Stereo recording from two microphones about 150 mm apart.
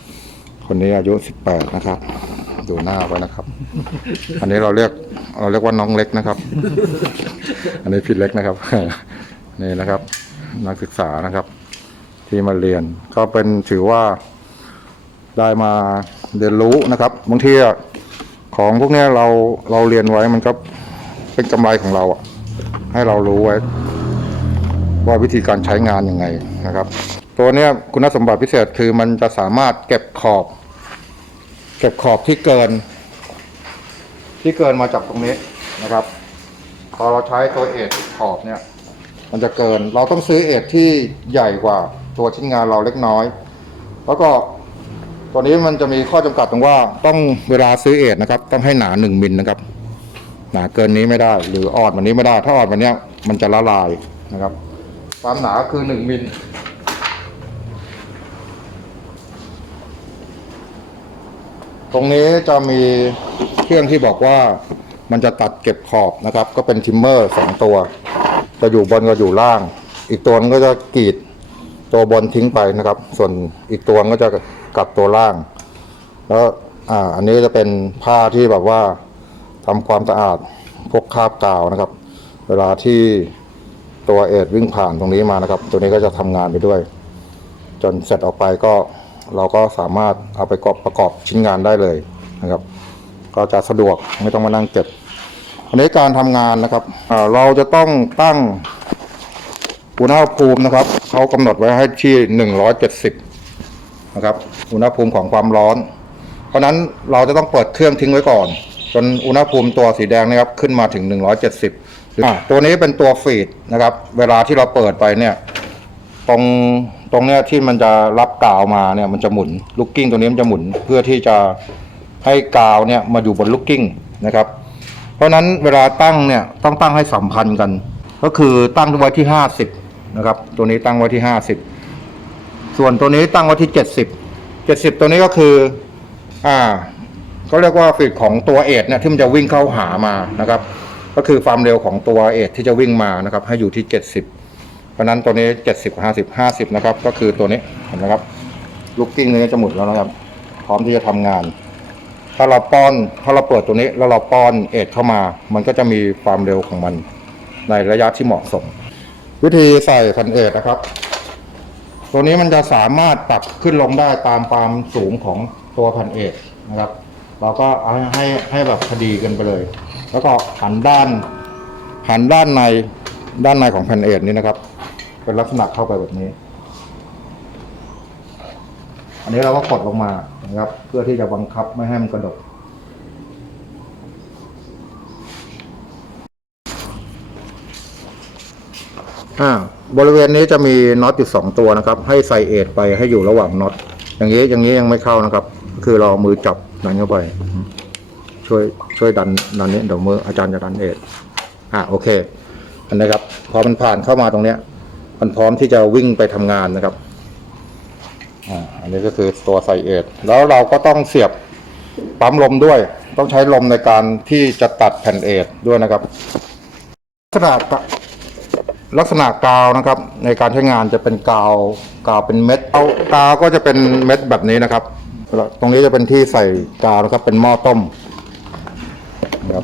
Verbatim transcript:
คนนี้อายุสิบแปดนะครับดูหน้าไว้นะครับอันนี้เราเรียกเราเรียกว่าน้องเล็กนะครับอันนี้พี่เล็กนะครับนี่นะครับนักศึกษานะครับที่มาเรียนก็เป็นถือว่าได้มาเรียนรู้นะครับบางทีของพวกนี้เราเราเรียนไว้มันก็เป็นกำไรของเราอ่ะให้เรารู้ไว้ว่าวิธีการใช้งานยังไงนะครับตัวนี้คุณสมบัติพิเศษคือมันจะสามารถเก็บขอบเก็บขอบที่เกินที่เกินมาจากตรงนี้นะครับพอเราใช้ตัวเอทขอบเนี่ยมันจะเกินเราต้องซื้อเอทที่ใหญ่กว่าตัวชิ้นงานเราเล็กน้อยแล้วก็ตัวนี้มันจะมีข้อจำกัดตรงว่าต้องเวลาซื้อเอทนะครับต้องให้หนาหนึ่งมิลนะครับหนาเกินนี้ไม่ได้หรืออ่อนวันนี้ไม่ได้ถ้าอ่อนวันนี้มันจะละลายนะครับความหนาคือหนึ่งมิลตรงนี้จะมีเครื่องที่บอกว่ามันจะตัดเก็บขอบนะครับก็เป็นทิมเมอร์สองตัวจะอยู่บนก็อยู่ล่างอีกตัวนึงก็จะกรีดตัวบนทิ้งไปนะครับส่วนอีกตัวก็จะกลับตัวล่างแล้วอ่าอันนี้จะเป็นผ้าที่แบบว่าทำความสะอาดพวกคราบกาวนะครับเวลาที่ตัวเอทวิ่งผ่านตรงนี้มานะครับตัวนี้ก็จะทำงานไปด้วยจนเสร็จออกไปก็เราก็สามารถเอาไปประกอบชิ้นงานได้เลยนะครับก็จะสะดวกไม่ต้องมานั่งเก็บอันนี้การทำงานนะครับเราจะต้องตั้งอุณหภูมินะครับเขากำหนดไว้ให้ที่หนึ่งร้อยเจ็ดสิบนะครับอุณหภูมิของความร้อนเพราะนั้นเราจะต้องเปิดเครื่องทิ้งไว้ก่อนจนอุณหภูมิตัวสีแดงนะครับขึ้นมาถึงหนึ่งร้อยเจ็ดสิบตัวนี้เป็นตัวฟีดนะครับเวลาที่เราเปิดไปเนี่ยตรงตรงเนี้ยที่มันจะรับกาวมาเนี่ยมันจะหมุนลูกกิ้งตัวนี้มันจะหมุนเพื่อที่จะให้กาวเนี่ยมาอยู่บนลูกกิ้งนะครับเพราะนั้นเวลาตั้งเนี่ยต้องตั้งให้สัมพันธ์กันก็คือตั้งไว้ที่ห้าสิบนะครับตัวนี้ตั้งไว้ที่ห้าสิบส่วนตัวนี้ตั้งไว้ที่เจ็ดสิบ เจ็ดสิบตัวนี้ก็คืออ่าเขาเรียกว่าฟีดของตัวเอทเนี่ยที่มันจะวิ่งเข้าหามานะครับก็คือความเร็วของตัวเอทที่จะวิ่งมานะครับให้อยู่ที่เจ็ดสิบเพราะนั้นตัวนี้เจ็ดสิบกับห้าสิบ ห้าสิบนะครับก็คือตัวนี้เห็นไหมครับลูกกิ้งนี้จะหมุนแล้วนะครับพร้อมที่จะทำงานถ้าเราป้อนถ้าเราเปิดตัวนี้แล้วเราป้อนเอทเข้ามามันก็จะมีความเร็วของมันในระยะที่เหมาะสมวิธีใส่คันเอทนะครับตัวนี้มันจะสามารถปรับขึ้นลงได้ตามความสูงของตัวพันเอทนะครับเราก็เอาให้ให้แบบพอดีกันไปเลยแล้วก็หันด้านหันด้านในด้านในของพันเอทนี้นะครับเป็นลักษณะเข้าไปแบบนี้อันนี้เราก็กดลงมานะครับเพื่อที่จะบังคับไม่ให้มันกระดกอ่าบริเวณนี้จะมีน็อตอยู่สองตัวนะครับให้ใส่เอทไปให้อยู่ระหว่างน็อตอย่างนี้อย่างนี้ยังไม่เข้านะครับคือเรามือจับดันเข้าไปช่วยช่วยดันดันนี้เดี๋ยวมืออาจารย์จะดันเอทอ่าโอเคอันนี้ครับพอมันผ่านเข้ามาตรงเนี้ยมันพร้อมที่จะวิ่งไปทำงานนะครับอ่าอันนี้ก็คือตัวใส่เอทแล้วเราก็ต้องเสียบปั๊มลมด้วยต้องใช้ลมในการที่จะตัดแผ่นเอทด้วยนะครับลักษณะลักษณะกาวนะครับในการใช้งานจะเป็นกาวกาวเป็นเม็ดเอากาวก็จะเป็นเม็ดแบบนี้นะครับตรงนี้จะเป็นที่ใส่กาวนะครับเป็นหม้อต้มนะครับ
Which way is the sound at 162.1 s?
75° left (ahead or behind).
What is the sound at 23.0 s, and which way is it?
Speech, 10° right (ahead or behind).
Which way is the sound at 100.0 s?
15° left (ahead or behind).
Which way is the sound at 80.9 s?
35° left (ahead or behind).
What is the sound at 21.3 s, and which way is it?
Speech, 5° right (ahead or behind).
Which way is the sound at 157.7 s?
10° left (ahead or behind).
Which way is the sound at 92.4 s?
20° left (ahead or behind).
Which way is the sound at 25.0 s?
20° left (ahead or behind).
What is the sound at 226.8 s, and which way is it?
A man's voice, 35° left (ahead or behind).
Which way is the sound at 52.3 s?
70° left (ahead or behind).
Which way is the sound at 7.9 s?
5° right (ahead or behind).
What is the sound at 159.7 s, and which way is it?
A man's voice, 60° left (ahead or behind).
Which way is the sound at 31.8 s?
55° left (ahead or behind).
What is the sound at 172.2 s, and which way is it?
A man's voice, 50° left (ahead or behind).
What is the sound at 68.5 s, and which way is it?
Speech, 20° left (ahead or behind).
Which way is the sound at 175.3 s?
50° left (ahead or behind).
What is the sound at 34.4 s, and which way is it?
Speech, centre (ahead or behind).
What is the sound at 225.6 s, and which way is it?
Speech, 30° left (ahead or behind).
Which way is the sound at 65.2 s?
65° left (ahead or behind).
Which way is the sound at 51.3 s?
40° left (ahead or behind).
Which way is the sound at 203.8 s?
35° right (ahead or behind).